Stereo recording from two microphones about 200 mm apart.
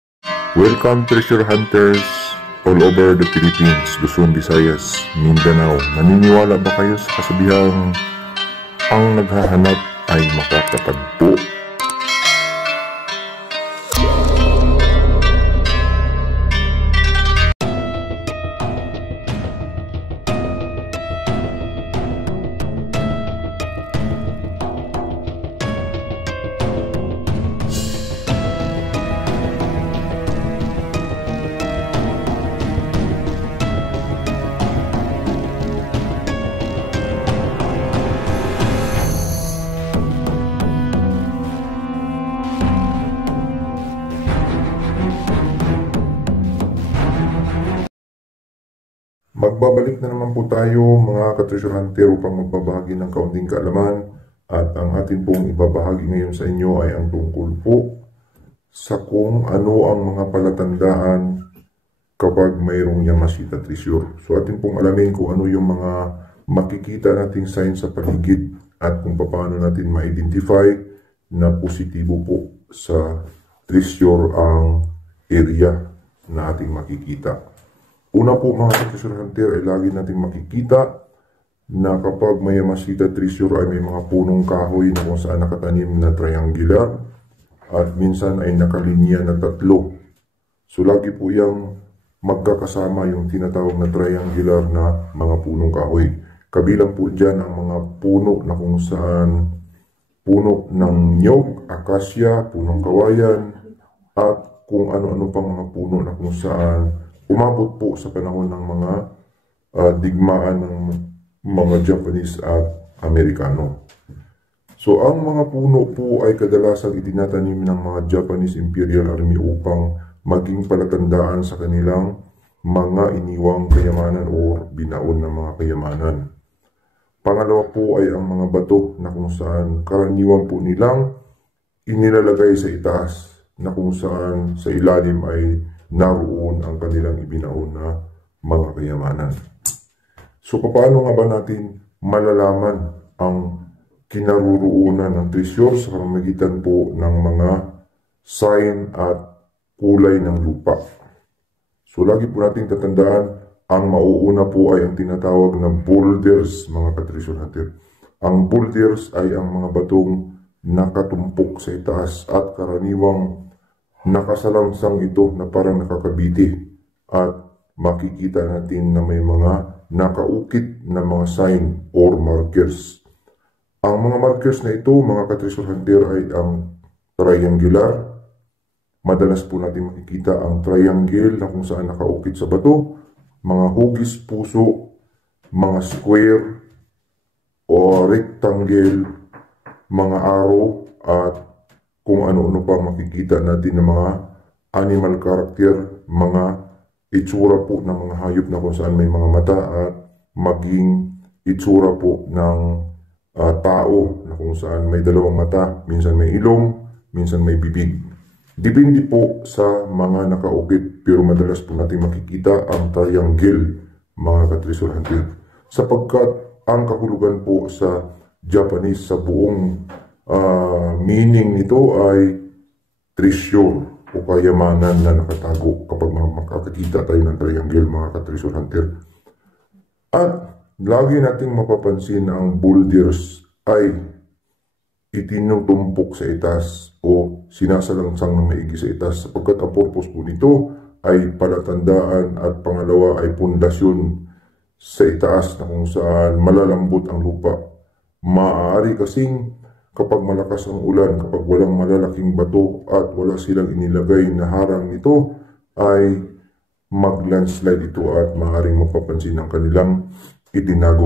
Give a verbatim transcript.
Welcome treasure hunters all over the Philippines, Luzon, Visayas, Mindanao. Naniniwala ba kayo sa kasabihang ang naghahanap ay makakatagpo? Magbabalik na naman po tayo mga ka-treasure hunter upang magbabahagi ng kaunting kaalaman, at ang atin pong ibabahagi ngayon sa inyo ay ang tungkol po sa kung ano ang mga palatandaan kapag mayroong Yamashita treasure. So atin pong alamin kung ano yung mga makikita nating sign sa paligid at kung paano natin ma-identify na positibo po sa treasure ang area na ating makikita. Una po mga treasure hunter ay lagi nating makikita na kapag may Yamashita treasure ay may mga punong kahoy na kung saan nakatanim na triangular at minsan ay nakalinya na tatlo. So lagi po yung magkakasama yung tinatawag na triangular na mga punong kahoy. Kabilang po dyan ang mga puno na kung saan puno ng nyog, akasya, punong kawayan at kung ano-ano pang mga puno na kung saan umabot po sa panahon ng mga uh, digmaan ng mga Japanese at Amerikano. So ang mga puno po ay kadalasang itinatanim ng mga Japanese Imperial Army upang maging palatandaan sa kanilang mga iniwang kayamanan o binaon ng mga kayamanan. Pangalawa po ay ang mga bato na kung saan karaniwan po nilang inilalagay sa itaas na kung saan sa ilalim ay naroon ang kanilang ibinaon na mga kayamanan. So paano nga ba natin malalaman ang kinaroroonan ng treasure sa pamamagitan po ng mga sign at kulay ng lupa? So lagi po natin tatandaan, ang mauuna po ay ang tinatawag na boulders mga ka-treasure hunter. Ang boulders ay ang mga batong nakatumpok sa itaas at karaniwang nakasalangsang ito na parang nakakabiti, at makikita natin na may mga nakaukit na mga sign or markers. Ang mga markers na ito mga ka-treasure hunter ay ang triangular. Madalas po natin makikita ang triangle na kung saan nakaukit sa bato, mga hugis puso, mga square o rectangle, mga arrow at kung ano-ano pa makikita natin ng mga animal character, mga itsura po ng mga hayop na kung saan may mga mata at maging itsura po ng uh, tao na kung saan may dalawang mata, minsan may ilong, minsan may bibig. Depende po sa mga nakaukit, pero madalas po natin makikita ang triangle mga ka-treasure hunter, sapagkat ang kahulugan po sa Japanese sa buong Uh, meaning nito ay treasure o kayamanan na nakatago kapag makakakita tayo ng triangle mga ka-treasure hunter. At lagi nating mapapansin na ang boulders ay itinutumpok sa itaas o sinasalangsang ng maigi sa itaas, sapagkat ang purpose po nito ay palatandaan at pangalawa ay pundasyon sa itaas na kung saan malalambot ang lupa. Maaari kasing kapag malakas ang ulan, kapag walang malalaking bato at wala silang inilagay na harang nito, ay mag-landslide ito at maaaring mapapansin ang kanilang itinago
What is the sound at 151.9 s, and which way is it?
Speech, 20° left (ahead or behind).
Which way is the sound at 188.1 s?
20° left (ahead or behind).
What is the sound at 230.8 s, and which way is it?
A man's voice, 20° left (ahead or behind).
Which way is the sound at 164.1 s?
20° left (ahead or behind).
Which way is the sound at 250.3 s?
20° left (ahead or behind).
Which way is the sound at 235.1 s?
20° left (ahead or behind).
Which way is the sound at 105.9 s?
15° left (ahead or behind).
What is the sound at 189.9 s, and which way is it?
Speech, 20° left (ahead or behind).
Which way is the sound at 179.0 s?
15° left (ahead or behind).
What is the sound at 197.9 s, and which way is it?
Speech, 20° left (ahead or behind).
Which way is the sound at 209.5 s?
20° left (ahead or behind).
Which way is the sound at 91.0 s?
15° left (ahead or behind).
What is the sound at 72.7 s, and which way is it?
Speech, 15° left (ahead or behind).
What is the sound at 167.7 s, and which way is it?
Speech, 20° left (ahead or behind).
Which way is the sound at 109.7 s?
15° left (ahead or behind).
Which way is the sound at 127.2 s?
15° left (ahead or behind).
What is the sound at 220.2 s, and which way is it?
A man's voice, 20° left (ahead or behind).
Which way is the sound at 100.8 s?
20° left (ahead or behind).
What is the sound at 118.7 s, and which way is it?
Speech, 20° left (ahead or behind).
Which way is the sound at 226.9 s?
20° left (ahead or behind).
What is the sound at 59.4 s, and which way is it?
Speech, 15° left (ahead or behind).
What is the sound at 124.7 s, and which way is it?
Speech, 15° left (ahead or behind).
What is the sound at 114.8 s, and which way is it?
A man's voice, 15° left (ahead or behind).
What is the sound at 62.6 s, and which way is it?
Speech, 15° left (ahead or behind).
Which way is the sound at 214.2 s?
20° left (ahead or behind).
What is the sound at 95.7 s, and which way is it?
A man's voice, 15° left (ahead or behind).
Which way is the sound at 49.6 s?
20° left (ahead or behind).